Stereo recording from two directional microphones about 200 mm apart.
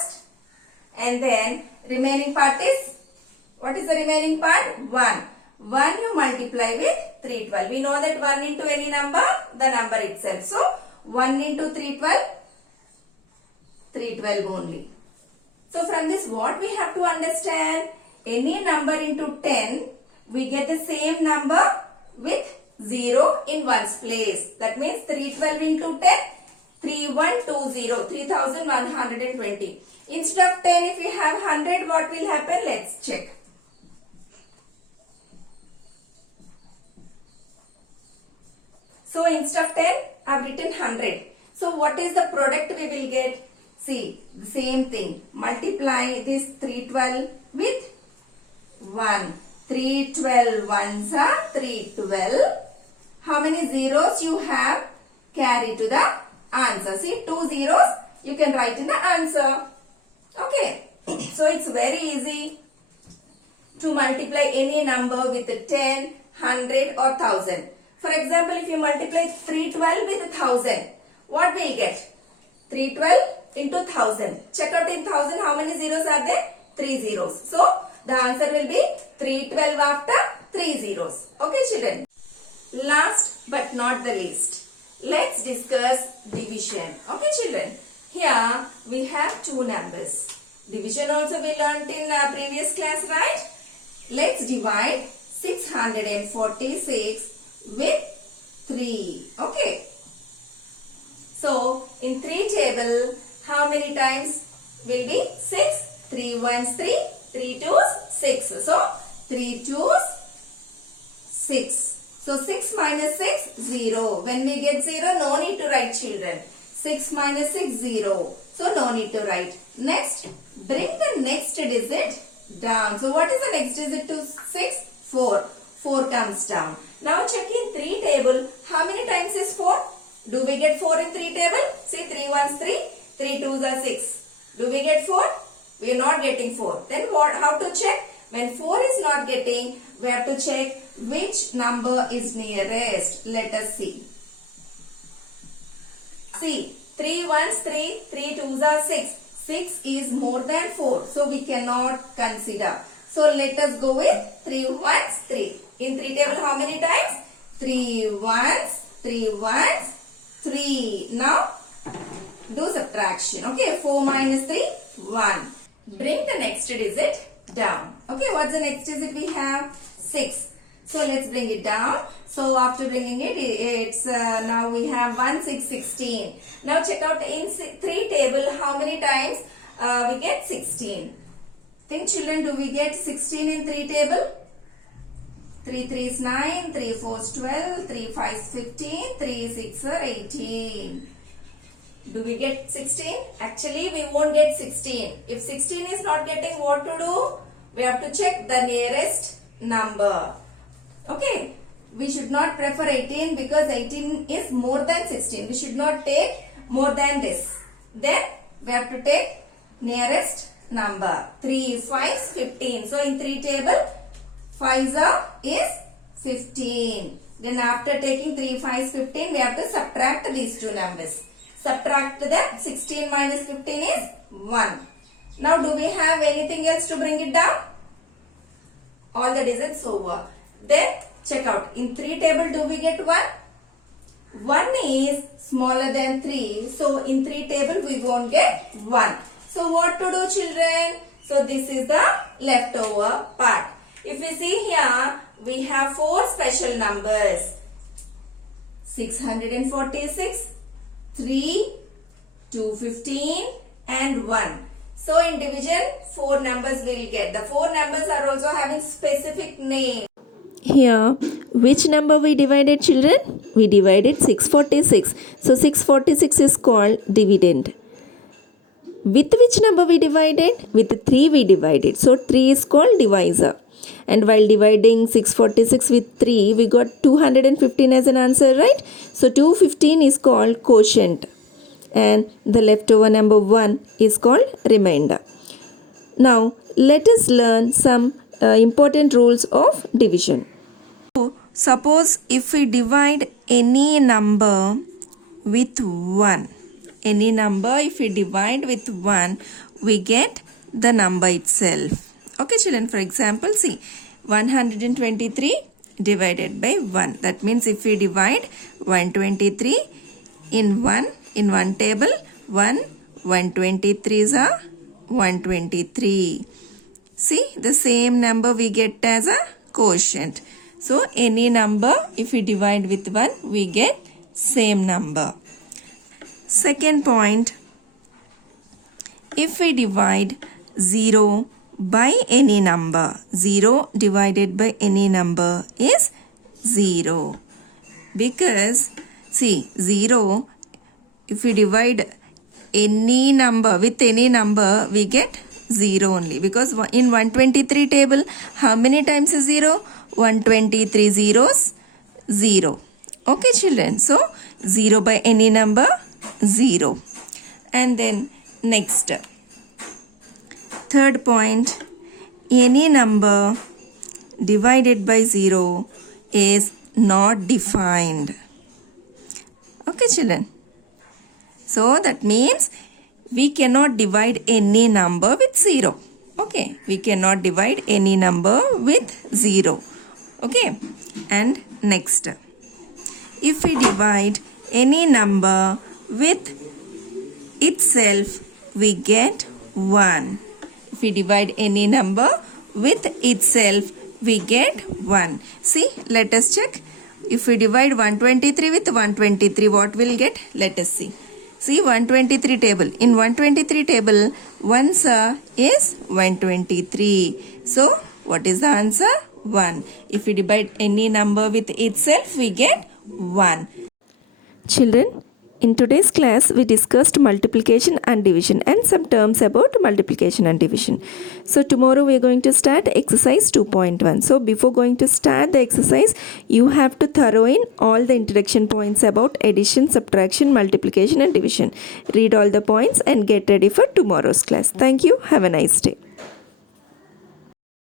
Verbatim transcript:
and then remaining part is, what is the remaining part? one. one you multiply with three twelve. We know that one into any number, the number itself. So one into three twelve, three twelve only. So from this what we have to understand? Any number into ten, we get the same number with zero in one's place. That means three twelve into ten, three one two zero, three thousand one hundred twenty. Instead of ten, if we have one hundred, what will happen? Let's check. So instead of ten, I have written one hundred. So what is the product we will get? See, the same thing. Multiply this three twelve with one. three twelve ones are three twelve. How many zeros you have? Carry to the answer. See, two zeros you can write in the answer. Okay. So it's very easy to multiply any number with ten, one hundred or one thousand. For example, if you multiply three twelve with one thousand, what will you get? three twelve into one thousand. Check out in one thousand how many zeros are there? three zeros. So the answer will be three twelve after three zeros. Okay children. Last but not the least, let's discuss division. Okay children. Here we have two numbers. Division also we learnt in uh, previous class, right? Let's divide six hundred forty-six with three. Okay. So in three table, how many times will be six? three ones three, three twos six. So three twos six. So six minus six, zero. When we get zero, no need to write children. six minus six, zero. So no need to write. Next, bring the next digit down. So what is the next digit to six? four. four comes down. Now check in three table. How many times is four? Do we get four in three table? See, three ones three, three twos are six. Do we get four? We are not getting four. Then what? How to check? When four is not getting, we have to check which number is nearest. Let us see. See, three ones three, three twos are six. six is more than four. So we cannot consider. So let us go with three ones three. In three table how many times? three ones, three ones, three. Now do subtraction. Okay, four minus three, one. Bring the next digit down. Okay, what's the next digit we have? six. So let's bring it down. So after bringing it, it's uh, now we have one, six, sixteen. Now check out in three table how many times uh, we get sixteen. Think children, do we get sixteen in three table? three threes nine, three fours twelve, three fives fifteen, three sixes eighteen. Do we get sixteen? Actually, we won't get sixteen. If sixteen is not getting, what to do? We have to check the nearest number. Okay. We should not prefer eighteen because eighteen is more than sixteen. We should not take more than this. Then we have to take nearest number. three fives fifteen. So in three table, fives is fifteen. Then after taking three fives fifteen, we have to subtract these two numbers. Subtract them. sixteen minus fifteen is one. Now do we have anything else to bring it down? All the digits over. Then check out. In three table, do we get one? one is smaller than three. So in three table, we won't get one. So what to do, children? So this is the leftover part. If we see here, we have four special numbers. six hundred forty-six, three, two hundred fifteen and one. So in division, four numbers we will get. The four numbers are also having specific name. Here, which number we divided, children? We divided six hundred forty-six. So six hundred forty-six is called dividend. With which number we divided? With three we divided. So three is called divisor. And while dividing six hundred forty-six with three, we got two hundred fifteen as an answer, right? So two hundred fifteen is called quotient. And the leftover number one is called remainder. Now, let us learn some uh, important rules of division. So, suppose if we divide any number with one, any number if we divide with one, we get the number itself. Okay, children, for example, see, one hundred twenty-three divided by one. That means if we divide one hundred twenty-three in one, in one table, one, one twenty-threes are one twenty-three. See, the same number we get as a quotient. So, any number, if we divide with one, we get same number. Second point, if we divide zero by any number, zero divided by any number is zero. Because, see, zero, if we divide any number with any number, we get zero only. Because in one twenty-three table, how many times is zero? one twenty-three zeros, zero. Okay, children. So, zero by any number, zero. And then next, third point, any number divided by zero is not defined. Okay, children. So, that means we cannot divide any number with zero. Okay, we cannot divide any number with zero. Okay, and next, if we divide any number with itself, we get one. If we divide any number with itself, we get one. See, let us check. If we divide one twenty-three with one twenty-three, what will get? Let us see. See, one twenty-three table. In one twenty-three table, ones is one twenty-three. So, what is the answer? one. If we divide any number with itself, we get one. Children, in today's class, we discussed multiplication and division and some terms about multiplication and division. So, tomorrow we are going to start exercise two point one. So, before going to start the exercise, you have to thorough in all the introduction points about addition, subtraction, multiplication and division. Read all the points and get ready for tomorrow's class. Thank you. Have a nice day.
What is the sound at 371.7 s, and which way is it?
Speech, 50° right (ahead or behind).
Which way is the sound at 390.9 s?
30° right (ahead or behind).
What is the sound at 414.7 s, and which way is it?
A woman's voice, 45° left (ahead or behind).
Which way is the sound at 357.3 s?
35° right (ahead or behind).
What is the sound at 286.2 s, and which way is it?
A woman's voice, 40° left (ahead or behind).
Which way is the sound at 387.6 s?
55° right (ahead or behind).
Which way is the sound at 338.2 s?
45° right (ahead or behind).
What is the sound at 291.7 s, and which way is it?
A woman's voice, 60° right (ahead or behind).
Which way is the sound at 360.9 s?
55° right (ahead or behind).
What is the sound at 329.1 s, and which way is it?
Speech, 40° right (ahead or behind).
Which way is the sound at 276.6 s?
35° left (ahead or behind).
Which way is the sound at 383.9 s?
50° right (ahead or behind).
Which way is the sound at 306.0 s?
40° right (ahead or behind).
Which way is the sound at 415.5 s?
55° left (ahead or behind).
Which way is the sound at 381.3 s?
50° right (ahead or behind).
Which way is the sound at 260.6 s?
40° left (ahead or behind).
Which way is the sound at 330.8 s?
60° right (ahead or behind).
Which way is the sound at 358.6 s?
30° right (ahead or behind).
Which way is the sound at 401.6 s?
45° right (ahead or behind).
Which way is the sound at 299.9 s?
50° right (ahead or behind).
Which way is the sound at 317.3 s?
50° right (ahead or behind).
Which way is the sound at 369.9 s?
50° right (ahead or behind).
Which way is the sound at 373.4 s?
35° right (ahead or behind).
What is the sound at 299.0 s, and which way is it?
Speech, 45° right (ahead or behind).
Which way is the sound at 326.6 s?
50° right (ahead or behind).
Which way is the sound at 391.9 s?
40° right (ahead or behind).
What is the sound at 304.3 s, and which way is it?
A woman's voice, 40° right (ahead or behind).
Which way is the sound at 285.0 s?
35° left (ahead or behind).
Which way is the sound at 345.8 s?
50° right (ahead or behind).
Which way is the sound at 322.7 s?
30° right (ahead or behind).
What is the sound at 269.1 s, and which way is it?
A woman's voice, 35° left (ahead or behind).